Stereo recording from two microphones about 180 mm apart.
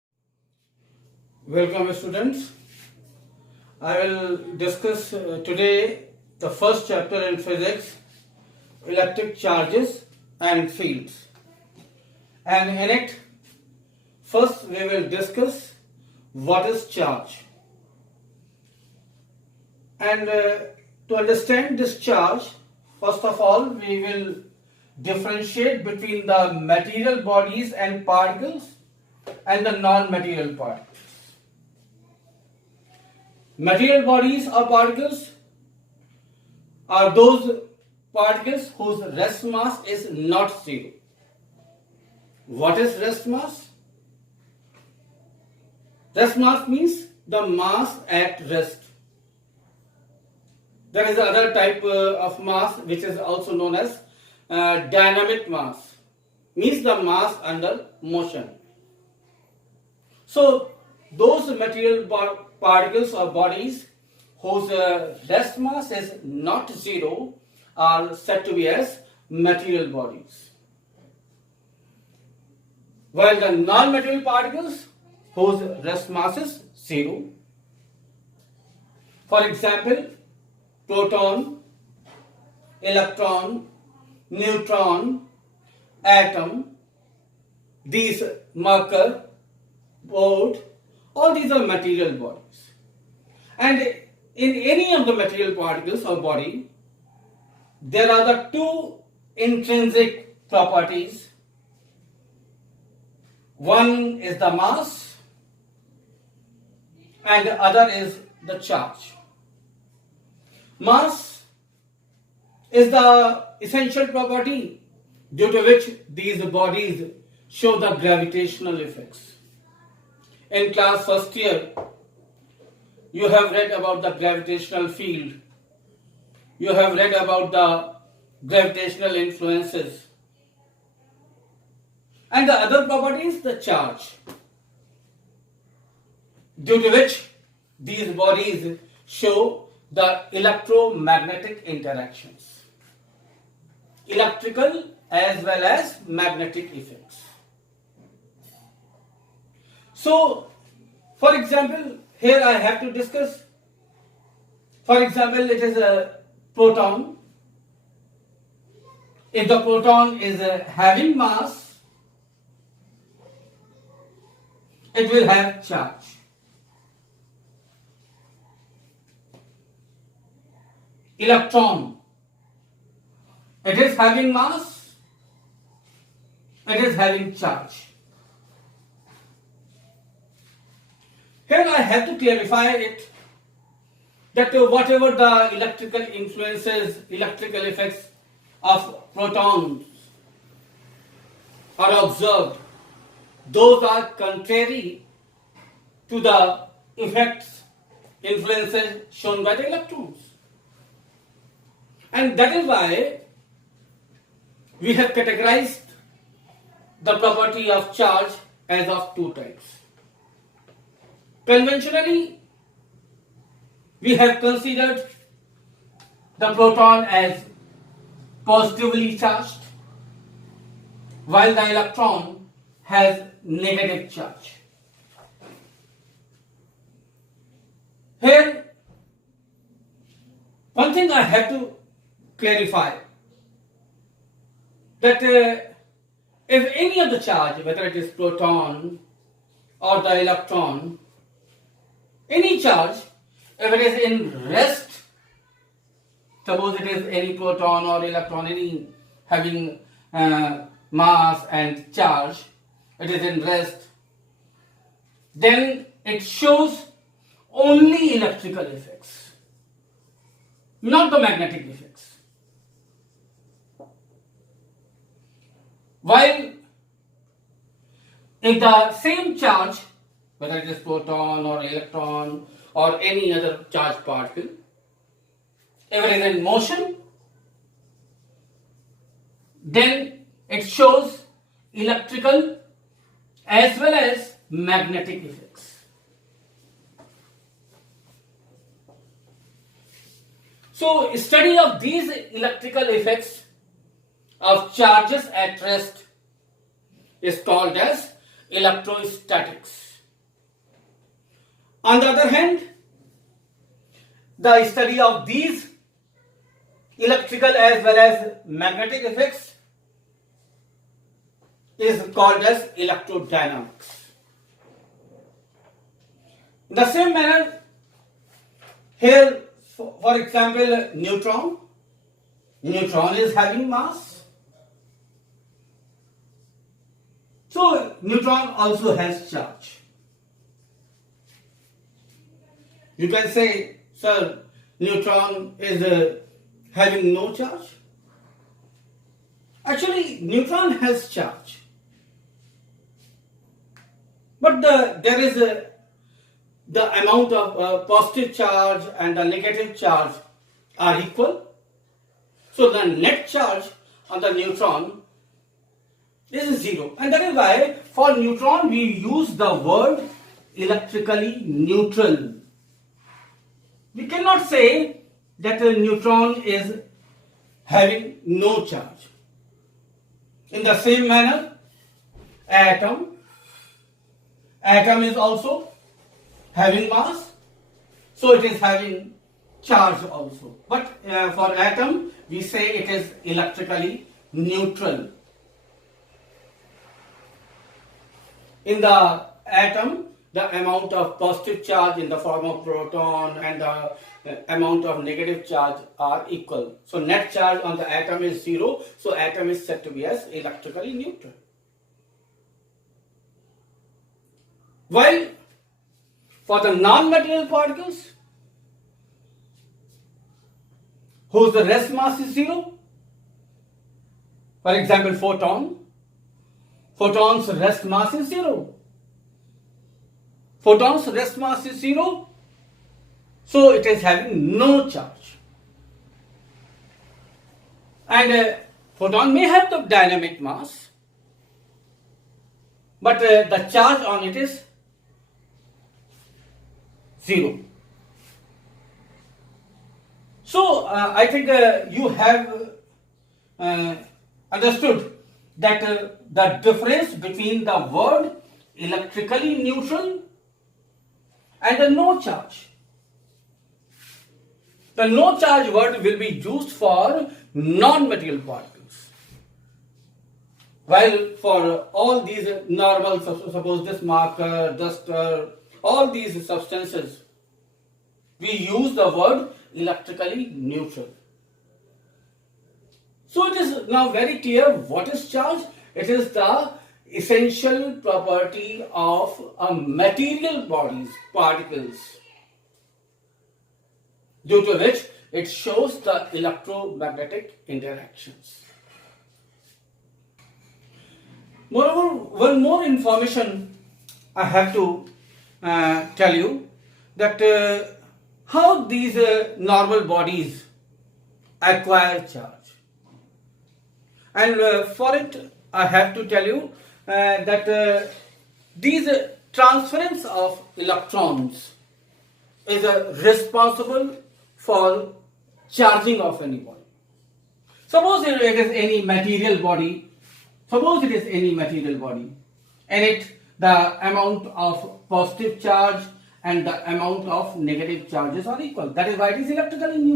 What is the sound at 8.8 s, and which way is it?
Speech, 30° left (ahead or behind).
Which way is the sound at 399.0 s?
40° left (ahead or behind).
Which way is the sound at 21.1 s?
35° left (ahead or behind).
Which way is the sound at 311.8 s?
25° left (ahead or behind).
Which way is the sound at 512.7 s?
20° left (ahead or behind).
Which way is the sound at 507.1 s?
10° right (ahead or behind).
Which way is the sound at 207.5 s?
30° left (ahead or behind).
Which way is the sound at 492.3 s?
25° left (ahead or behind).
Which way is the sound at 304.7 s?
15° left (ahead or behind).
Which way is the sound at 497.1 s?
10° left (ahead or behind).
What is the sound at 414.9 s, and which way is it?
Speech, centre (ahead or behind).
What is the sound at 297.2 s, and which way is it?
Speech, 40° left (ahead or behind).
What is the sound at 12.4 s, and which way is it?
Speech, 15° left (ahead or behind).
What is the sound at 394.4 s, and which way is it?
Speech, 40° left (ahead or behind).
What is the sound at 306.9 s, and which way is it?
A man's voice, 15° left (ahead or behind).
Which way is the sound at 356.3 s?
35° left (ahead or behind).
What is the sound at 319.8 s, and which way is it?
A man's voice, 35° left (ahead or behind).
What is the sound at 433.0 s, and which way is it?
Speech, centre (ahead or behind).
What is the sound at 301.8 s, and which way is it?
A man's voice, 40° left (ahead or behind).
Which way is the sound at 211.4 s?
40° left (ahead or behind).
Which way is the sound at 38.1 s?
30° left (ahead or behind).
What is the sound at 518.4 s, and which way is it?
Speech, centre (ahead or behind).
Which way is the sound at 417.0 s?
Centre (ahead or behind).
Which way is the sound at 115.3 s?
40° left (ahead or behind).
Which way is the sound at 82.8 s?
35° left (ahead or behind).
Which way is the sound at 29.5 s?
10° left (ahead or behind).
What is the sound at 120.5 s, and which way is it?
A man's voice, 30° left (ahead or behind).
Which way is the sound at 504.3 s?
15° left (ahead or behind).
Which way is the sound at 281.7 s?
Centre (ahead or behind).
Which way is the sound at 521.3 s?
10° right (ahead or behind).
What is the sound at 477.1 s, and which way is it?
Speech, 35° left (ahead or behind).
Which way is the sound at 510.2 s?
20° left (ahead or behind).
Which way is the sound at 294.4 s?
30° left (ahead or behind).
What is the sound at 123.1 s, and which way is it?
A man's voice, 30° left (ahead or behind).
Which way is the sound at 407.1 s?
5° right (ahead or behind).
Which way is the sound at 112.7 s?
35° left (ahead or behind).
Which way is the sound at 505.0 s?
Centre (ahead or behind).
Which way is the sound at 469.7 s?
30° left (ahead or behind).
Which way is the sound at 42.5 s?
45° left (ahead or behind).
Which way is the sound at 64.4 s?
30° left (ahead or behind).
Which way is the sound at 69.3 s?
35° left (ahead or behind).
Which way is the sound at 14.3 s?
35° left (ahead or behind).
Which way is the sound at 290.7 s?
40° left (ahead or behind).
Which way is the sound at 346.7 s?
40° left (ahead or behind).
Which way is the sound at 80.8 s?
40° left (ahead or behind).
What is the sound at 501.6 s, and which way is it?
Speech, 20° left (ahead or behind).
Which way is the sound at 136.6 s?
30° left (ahead or behind).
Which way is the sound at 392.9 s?
45° left (ahead or behind).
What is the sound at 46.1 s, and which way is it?
A man's voice, 35° left (ahead or behind).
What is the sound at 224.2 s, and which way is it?
Speech, 10° left (ahead or behind).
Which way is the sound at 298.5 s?
25° left (ahead or behind).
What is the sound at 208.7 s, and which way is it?
Speech, 40° left (ahead or behind).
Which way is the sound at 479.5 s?
35° left (ahead or behind).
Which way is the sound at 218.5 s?
10° left (ahead or behind).